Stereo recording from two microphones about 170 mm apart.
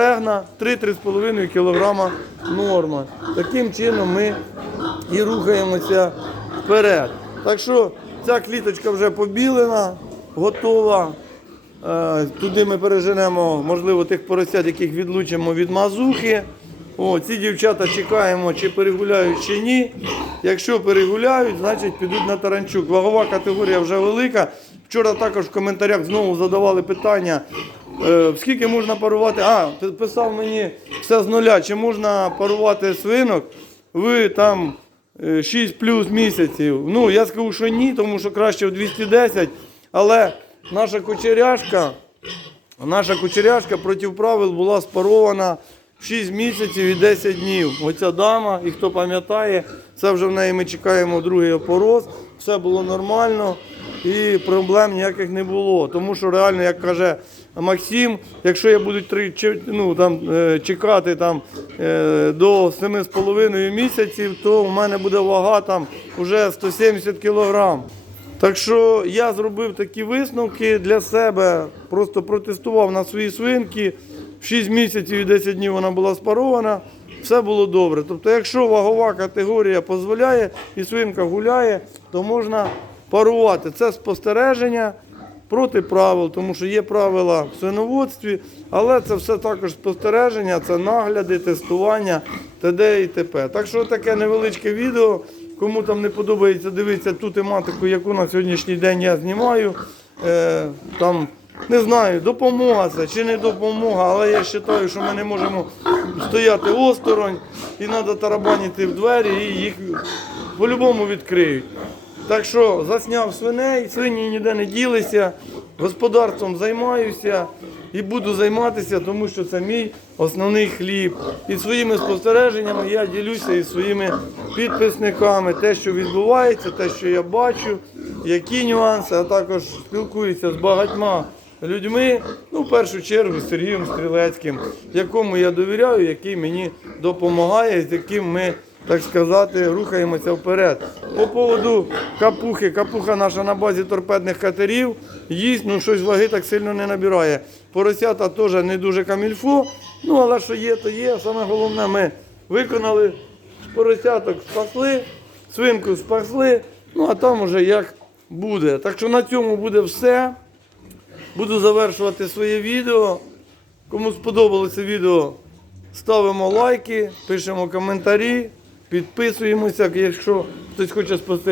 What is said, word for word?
Стегна три-три з половиною кілограма норма. Таким чином ми і рухаємося вперед. Так що ця кліточка вже побілена, готова. Туди ми переженемо, можливо, тих поросят, яких відлучимо від мазухи. О, ці дівчата чекаємо, чи перегуляють, чи ні. Якщо перегуляють, значить підуть на таранчук. Вагова категорія вже велика. Вчора також в коментарях знову задавали питання, е, скільки можна парувати. А, писав мені все з нуля, чи можна парувати свинок в там е, шість плюс місяців. Ну, я скажу, що ні, тому що краще в двісті десять. Але наша кучеряшка, наша кучеряшка проти правил була спарована шість місяців і десять днів. Оця дама, і хто пам'ятає, це вже в неї ми чекаємо другий опороз. Все було нормально і проблем ніяких не було. Тому що реально, як каже Максим, якщо я буду три, ну, там, чекати там, до семи з половиною місяців, то в мене буде вага там вже сто сімдесят кілограм. Так що я зробив такі висновки для себе, просто протестував на свої свинки. В шість місяців і десять днів вона була спарована, все було добре. Тобто, якщо вагова категорія дозволяє і свинка гуляє, то можна парувати. Це спостереження проти правил, тому що є правила в свиноводстві, але це все також спостереження, це нагляди, тестування, т.д. і т.п. Так що таке невеличке відео. Кому там не подобається дивитися ту тематику, яку на сьогоднішній день я знімаю, е, там, не знаю, допомога це чи не допомога, але я вважаю, що ми не можемо стояти осторонь і треба тарабанити в двері і їх по-любому відкриють. Так що засняв свиней, свині ніде не ділися, господарством займаюся і буду займатися, тому що це мій основний хліб. І своїми спостереженнями я ділюся із своїми підписниками, те, що відбувається, те, що я бачу, які нюанси, а також спілкуюся з багатьма людьми, ну, в першу чергу з Сергієм Стрілецьким, якому я довіряю, який мені допомагає, з яким ми, так сказати, рухаємося вперед. По поводу капухи. Капуха наша на базі торпедних катерів їсть, ну щось ваги так сильно не набирає. Поросята теж не дуже камільфо, ну але що є, то є. Саме головне, ми виконали, поросяток спасли, свинку спасли, ну а там уже як буде. Так що на цьому буде все. Буду завершувати своє відео. Кому сподобалося відео, ставимо лайки, пишемо коментарі, підписуємося, якщо хтось хоче спостерігати.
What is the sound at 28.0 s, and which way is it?
A man's voice, 10° left (ahead or behind).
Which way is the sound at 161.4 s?
15° right (ahead or behind).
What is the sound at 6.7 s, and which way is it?
A man's voice, 5° right (ahead or behind).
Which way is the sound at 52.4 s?
30° left (ahead or behind).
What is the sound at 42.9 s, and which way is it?
A man's voice, 10° left (ahead or behind).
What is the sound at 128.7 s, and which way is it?
Speech, 10° left (ahead or behind).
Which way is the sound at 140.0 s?
10° left (ahead or behind).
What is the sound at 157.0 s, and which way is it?
Speech, centre (ahead or behind).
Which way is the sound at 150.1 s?
10° right (ahead or behind).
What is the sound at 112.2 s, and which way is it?
A man's voice, 5° left (ahead or behind).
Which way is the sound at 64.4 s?
15° right (ahead or behind).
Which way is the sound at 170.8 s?
5° right (ahead or behind).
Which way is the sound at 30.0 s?
15° right (ahead or behind).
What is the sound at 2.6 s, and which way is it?
A man's voice, 20° right (ahead or behind).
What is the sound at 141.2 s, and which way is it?
Speech, 15° right (ahead or behind).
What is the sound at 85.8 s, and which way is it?
A man's voice, centre (ahead or behind).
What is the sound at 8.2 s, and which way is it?
A man's voice, 10° right (ahead or behind).